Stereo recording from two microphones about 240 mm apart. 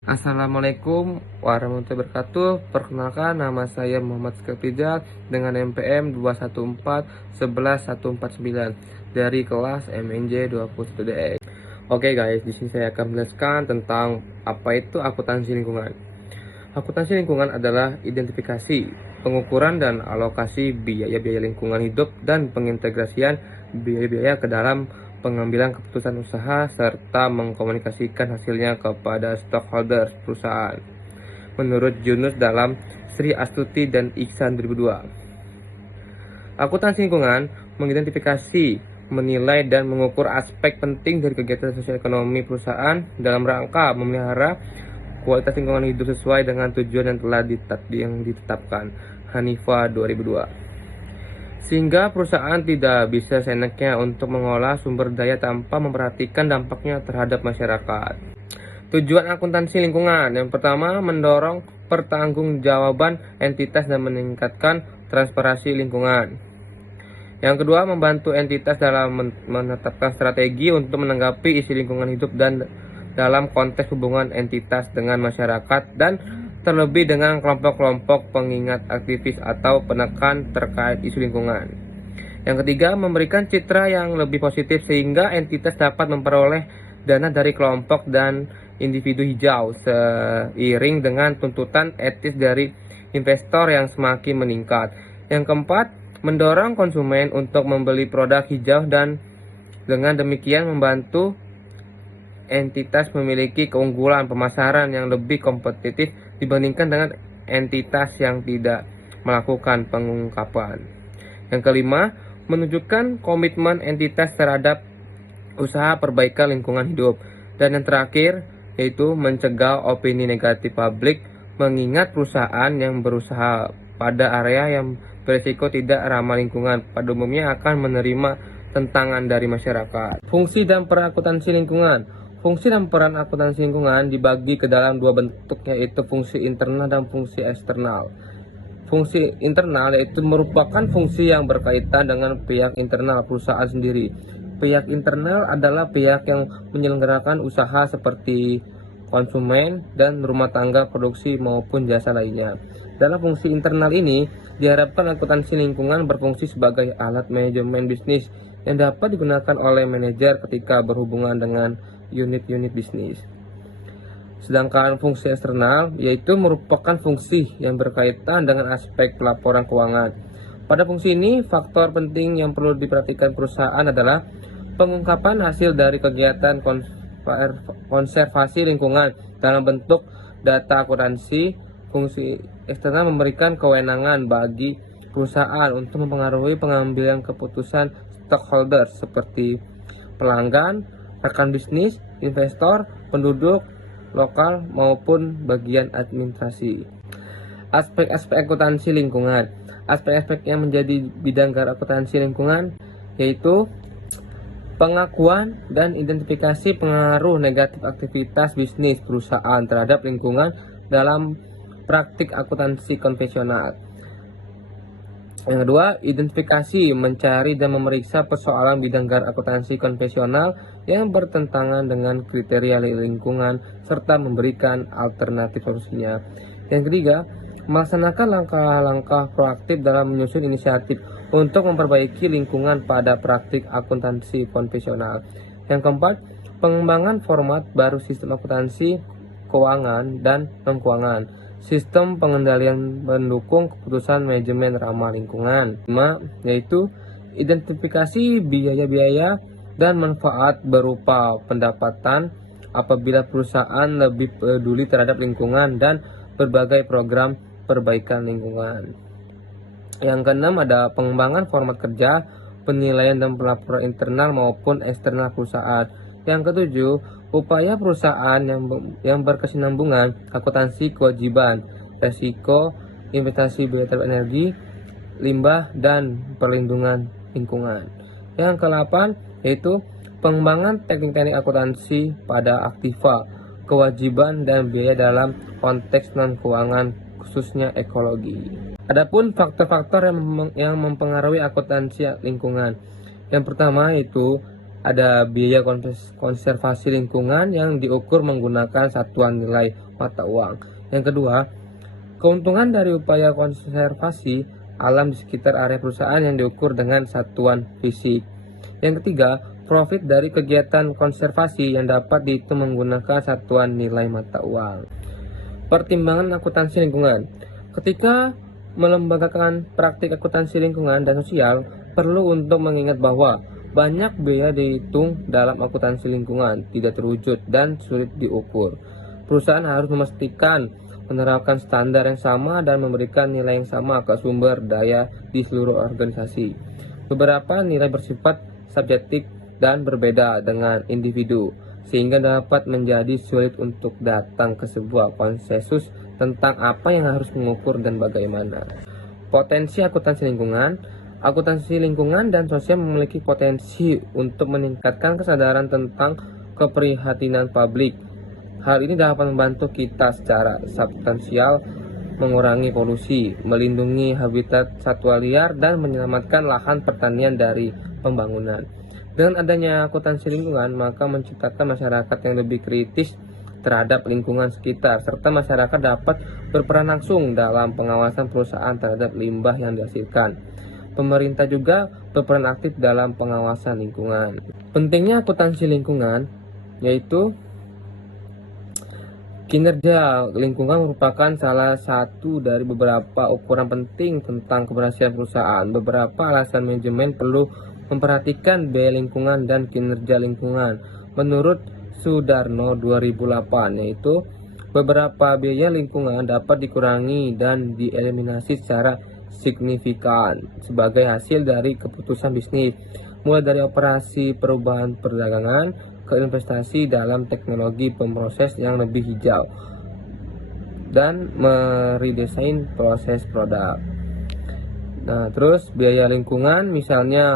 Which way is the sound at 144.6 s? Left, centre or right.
Right.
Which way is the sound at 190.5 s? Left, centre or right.
Centre.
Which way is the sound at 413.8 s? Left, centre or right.
Centre.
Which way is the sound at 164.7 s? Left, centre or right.
Centre.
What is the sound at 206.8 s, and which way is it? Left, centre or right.
Speech, right.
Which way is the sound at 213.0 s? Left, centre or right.
Right.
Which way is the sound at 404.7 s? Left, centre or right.
Centre.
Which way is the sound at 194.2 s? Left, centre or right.
Centre.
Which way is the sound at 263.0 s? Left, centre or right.
Centre.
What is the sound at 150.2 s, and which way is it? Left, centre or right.
Speech, centre.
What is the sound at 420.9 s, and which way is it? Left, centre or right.
Speech, centre.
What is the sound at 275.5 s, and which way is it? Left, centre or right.
Speech, centre.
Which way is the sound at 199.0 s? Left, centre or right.
Right.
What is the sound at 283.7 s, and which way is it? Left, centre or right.
Speech, centre.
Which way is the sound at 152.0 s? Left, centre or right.
Centre.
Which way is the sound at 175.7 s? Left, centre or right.
Centre.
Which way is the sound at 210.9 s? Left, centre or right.
Centre.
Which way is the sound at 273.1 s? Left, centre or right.
Centre.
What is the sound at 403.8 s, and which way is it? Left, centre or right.
Speech, right.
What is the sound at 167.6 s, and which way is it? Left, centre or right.
Speech, centre.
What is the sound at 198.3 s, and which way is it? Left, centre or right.
Speech, centre.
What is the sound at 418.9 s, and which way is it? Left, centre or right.
Speech, centre.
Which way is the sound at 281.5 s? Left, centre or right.
Right.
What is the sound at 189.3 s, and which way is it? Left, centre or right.
Speech, right.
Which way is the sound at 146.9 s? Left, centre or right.
Centre.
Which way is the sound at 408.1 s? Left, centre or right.
Centre.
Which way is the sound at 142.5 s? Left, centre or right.
Right.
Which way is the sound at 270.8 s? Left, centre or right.
Centre.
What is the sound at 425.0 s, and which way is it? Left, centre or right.
Speech, centre.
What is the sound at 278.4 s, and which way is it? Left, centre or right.
Speech, centre.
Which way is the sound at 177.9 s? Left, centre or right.
Centre.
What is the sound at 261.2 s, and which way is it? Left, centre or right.
Speech, right.